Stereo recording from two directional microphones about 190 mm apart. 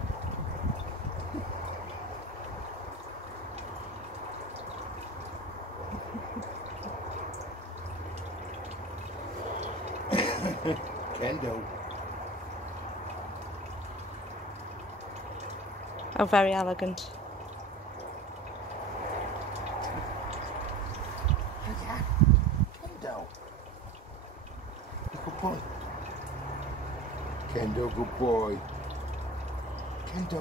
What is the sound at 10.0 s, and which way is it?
Throat clearing, 30° left (ahead or behind).